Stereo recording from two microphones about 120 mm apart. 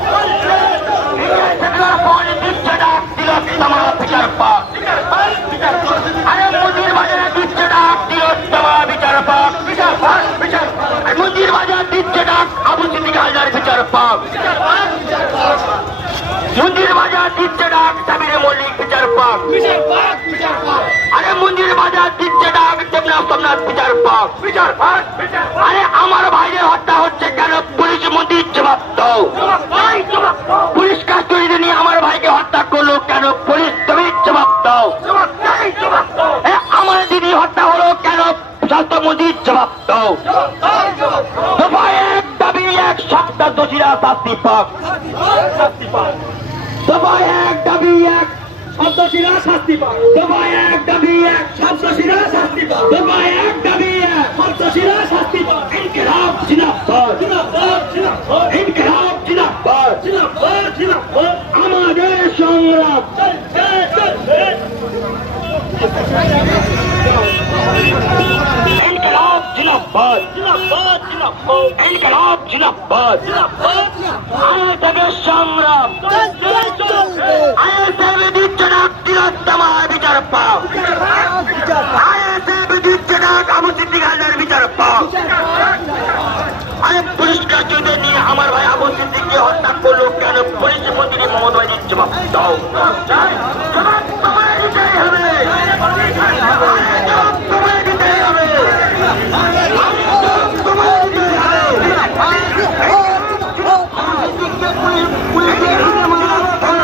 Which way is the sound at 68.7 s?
55° right (ahead or behind).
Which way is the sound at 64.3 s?
85° right.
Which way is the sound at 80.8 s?
20° right (ahead or behind).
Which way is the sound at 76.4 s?
45° right (ahead or behind).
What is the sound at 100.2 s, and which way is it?
Crowd, 30° right (ahead or behind).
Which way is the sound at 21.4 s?
Centre (ahead or behind).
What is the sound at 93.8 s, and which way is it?
Music, 30° right (ahead or behind).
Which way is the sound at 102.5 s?
30° right (ahead or behind).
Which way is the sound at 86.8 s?
30° right (ahead or behind).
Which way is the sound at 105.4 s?
20° right (ahead or behind).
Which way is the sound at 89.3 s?
35° right (ahead or behind).